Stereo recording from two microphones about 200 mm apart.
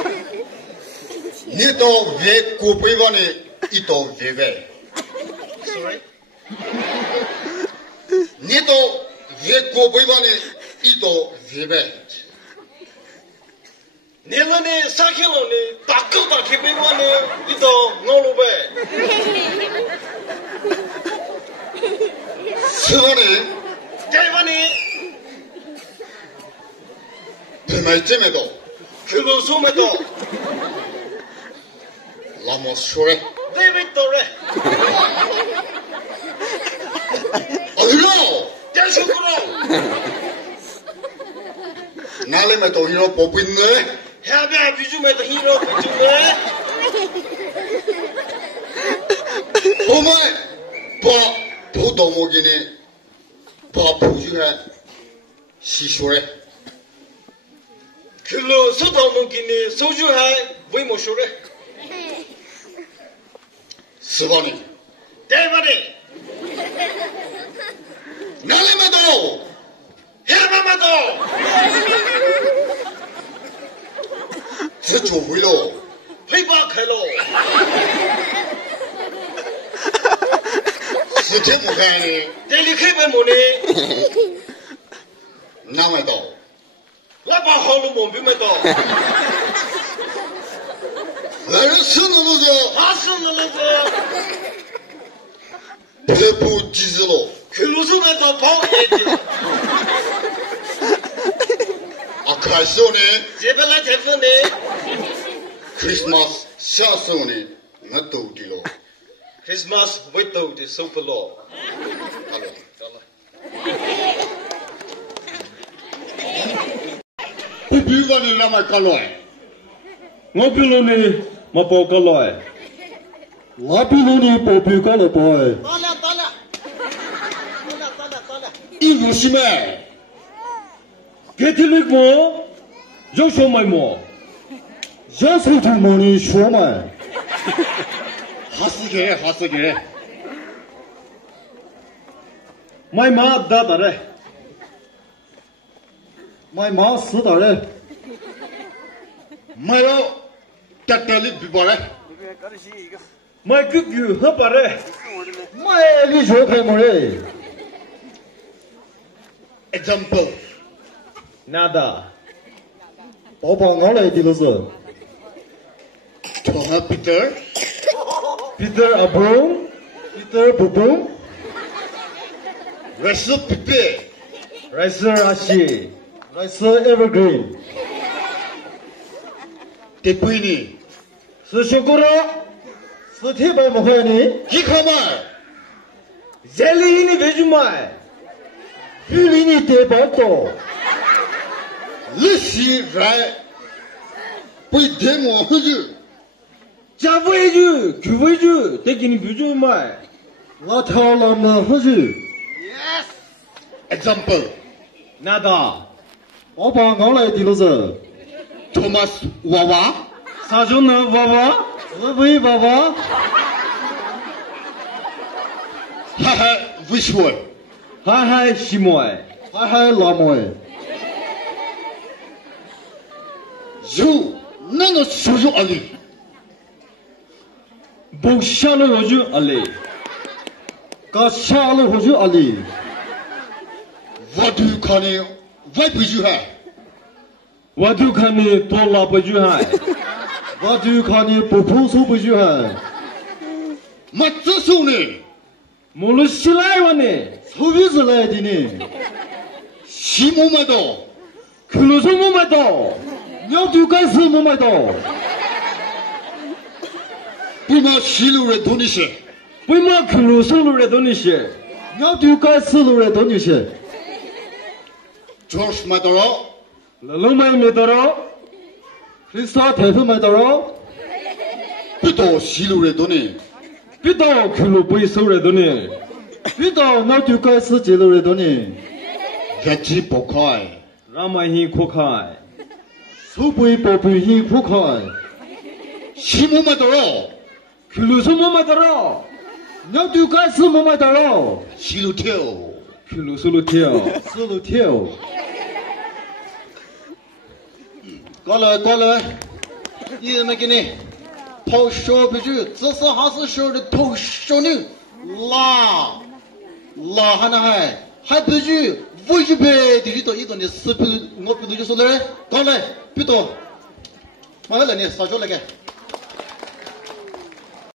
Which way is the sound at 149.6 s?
45° left (ahead or behind).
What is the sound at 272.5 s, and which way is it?
A man's voice, 55° left (ahead or behind).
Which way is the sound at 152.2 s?
15° left (ahead or behind).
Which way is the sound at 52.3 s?
45° right (ahead or behind).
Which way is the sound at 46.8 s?
55° right (ahead or behind).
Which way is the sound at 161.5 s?
45° left (ahead or behind).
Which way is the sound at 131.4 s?
45° left (ahead or behind).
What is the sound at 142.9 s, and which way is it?
A man's voice, 45° left (ahead or behind).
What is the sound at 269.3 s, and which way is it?
A man's voice, 55° left (ahead or behind).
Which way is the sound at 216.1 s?
55° left (ahead or behind).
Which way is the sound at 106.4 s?
50° left (ahead or behind).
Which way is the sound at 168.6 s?
50° left (ahead or behind).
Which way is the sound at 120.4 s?
40° left (ahead or behind).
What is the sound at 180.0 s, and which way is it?
A man's voice, 50° left (ahead or behind).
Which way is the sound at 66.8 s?
40° left (ahead or behind).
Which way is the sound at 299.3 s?
40° right (ahead or behind).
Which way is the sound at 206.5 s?
55° left (ahead or behind).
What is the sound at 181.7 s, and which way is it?
A man's voice, 50° left (ahead or behind).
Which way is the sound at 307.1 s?
50° left (ahead or behind).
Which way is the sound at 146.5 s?
45° left (ahead or behind).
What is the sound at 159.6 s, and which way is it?
A man's voice, 50° left (ahead or behind).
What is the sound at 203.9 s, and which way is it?
A man's voice, 50° left (ahead or behind).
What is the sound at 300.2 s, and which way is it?
A man's voice, 55° left (ahead or behind).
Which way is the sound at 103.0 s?
45° right (ahead or behind).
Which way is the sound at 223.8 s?
50° left (ahead or behind).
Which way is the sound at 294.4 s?
55° left (ahead or behind).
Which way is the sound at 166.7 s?
50° left (ahead or behind).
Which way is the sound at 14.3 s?
45° right (ahead or behind).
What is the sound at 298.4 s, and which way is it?
A man's voice, 50° left (ahead or behind).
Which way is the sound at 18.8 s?
55° right (ahead or behind).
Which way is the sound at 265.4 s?
50° left (ahead or behind).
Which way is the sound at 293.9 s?
40° left (ahead or behind).